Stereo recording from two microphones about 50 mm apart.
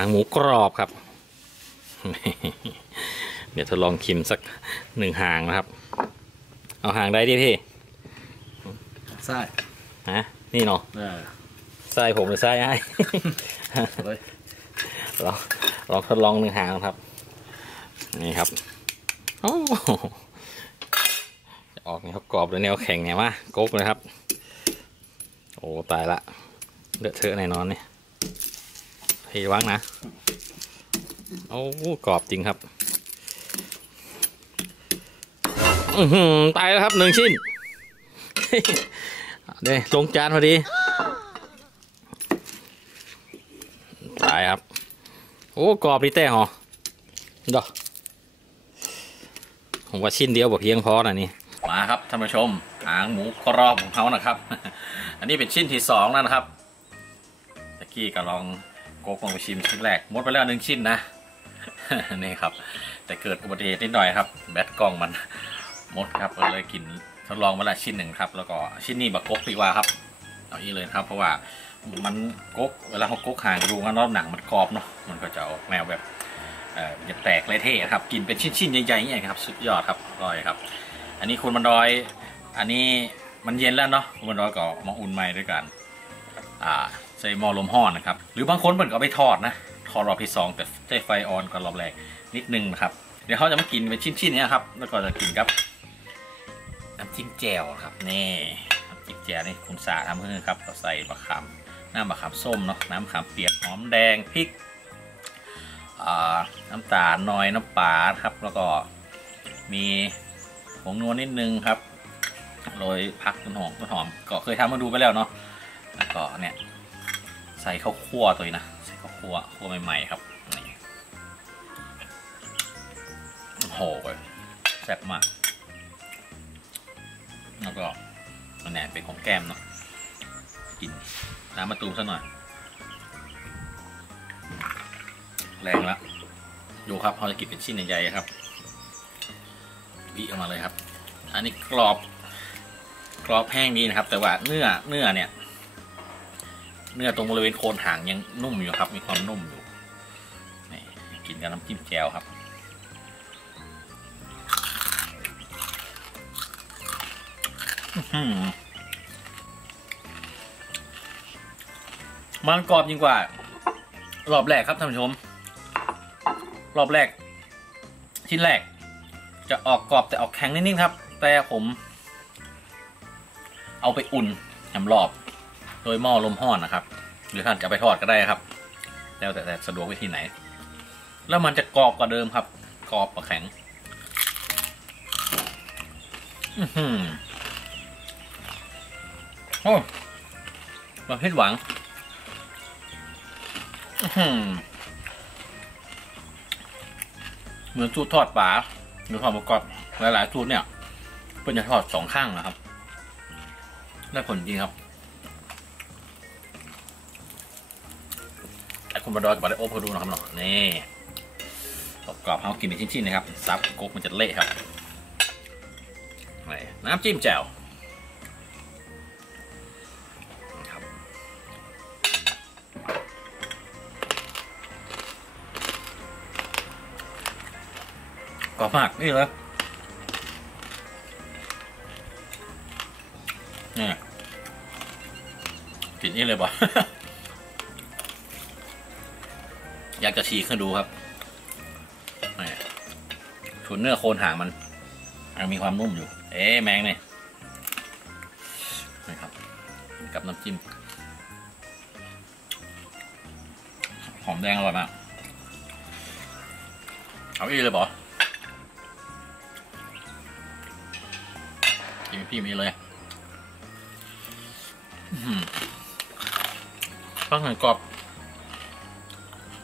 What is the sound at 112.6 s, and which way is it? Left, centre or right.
Speech, centre.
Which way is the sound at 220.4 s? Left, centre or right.
Centre.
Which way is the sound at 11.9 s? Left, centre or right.
Left.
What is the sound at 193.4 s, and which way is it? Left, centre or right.
Music, centre.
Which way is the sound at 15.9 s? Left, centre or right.
Left.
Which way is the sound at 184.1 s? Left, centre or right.
Centre.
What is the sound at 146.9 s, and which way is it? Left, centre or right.
Speech, centre.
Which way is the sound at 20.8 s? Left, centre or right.
Left.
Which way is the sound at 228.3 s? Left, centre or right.
Centre.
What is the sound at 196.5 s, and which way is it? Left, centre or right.
Music, centre.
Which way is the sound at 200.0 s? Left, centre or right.
Centre.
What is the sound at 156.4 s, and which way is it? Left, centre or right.
Music, centre.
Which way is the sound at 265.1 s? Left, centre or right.
Centre.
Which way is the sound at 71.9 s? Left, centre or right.
Centre.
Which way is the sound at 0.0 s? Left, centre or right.
Centre.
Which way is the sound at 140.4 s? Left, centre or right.
Centre.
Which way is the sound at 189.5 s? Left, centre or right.
Centre.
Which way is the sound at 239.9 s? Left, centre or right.
Centre.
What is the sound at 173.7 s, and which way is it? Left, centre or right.
Speech, centre.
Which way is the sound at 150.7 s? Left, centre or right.
Centre.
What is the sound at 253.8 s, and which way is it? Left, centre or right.
Music, centre.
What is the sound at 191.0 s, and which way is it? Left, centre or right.
Speech, centre.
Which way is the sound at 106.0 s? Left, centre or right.
Centre.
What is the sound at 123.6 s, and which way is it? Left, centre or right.
Speech, centre.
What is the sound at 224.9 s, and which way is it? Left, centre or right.
Music, centre.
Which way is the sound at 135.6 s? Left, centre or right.
Centre.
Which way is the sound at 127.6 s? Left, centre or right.
Centre.